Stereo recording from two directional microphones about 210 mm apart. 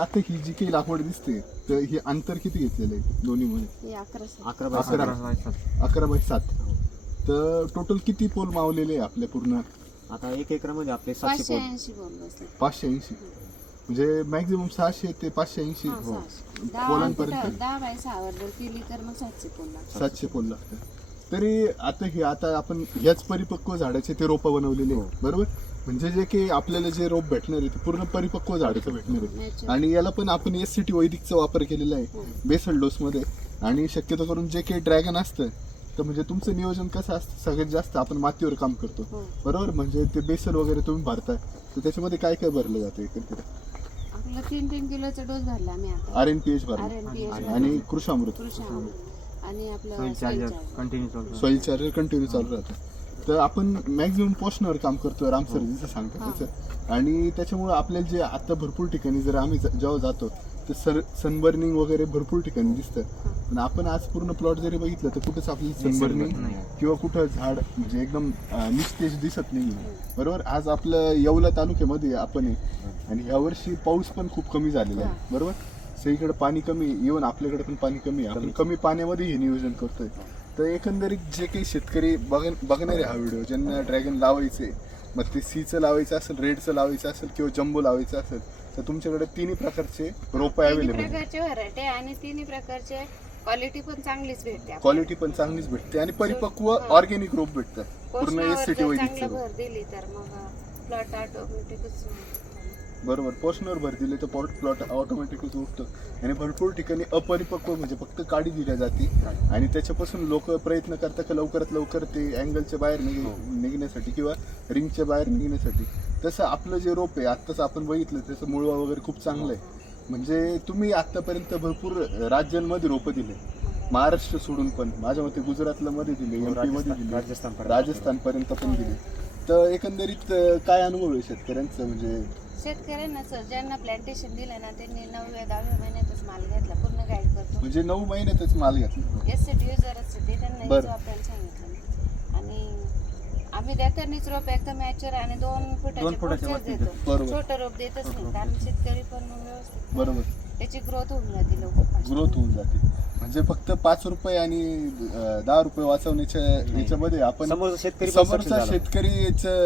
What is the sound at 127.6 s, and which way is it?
Speech, centre (ahead or behind).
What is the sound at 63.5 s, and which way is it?
Speech, centre (ahead or behind).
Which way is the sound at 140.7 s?
Centre (ahead or behind).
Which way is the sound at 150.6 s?
15° right (ahead or behind).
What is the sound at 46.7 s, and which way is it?
Speech, 15° right (ahead or behind).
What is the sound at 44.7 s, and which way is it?
Speech, 15° right (ahead or behind).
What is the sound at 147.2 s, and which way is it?
A woman's voice, 10° right (ahead or behind).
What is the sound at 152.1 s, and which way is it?
Speech, 5° left (ahead or behind).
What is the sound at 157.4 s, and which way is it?
A woman's voice, 15° right (ahead or behind).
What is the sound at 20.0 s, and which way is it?
Speech, centre (ahead or behind).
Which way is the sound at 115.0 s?
Centre (ahead or behind).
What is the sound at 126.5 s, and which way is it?
A woman's voice, 15° right (ahead or behind).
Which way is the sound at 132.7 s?
15° right (ahead or behind).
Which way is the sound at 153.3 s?
5° left (ahead or behind).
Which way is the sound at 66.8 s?
20° right (ahead or behind).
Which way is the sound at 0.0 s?
5° left (ahead or behind).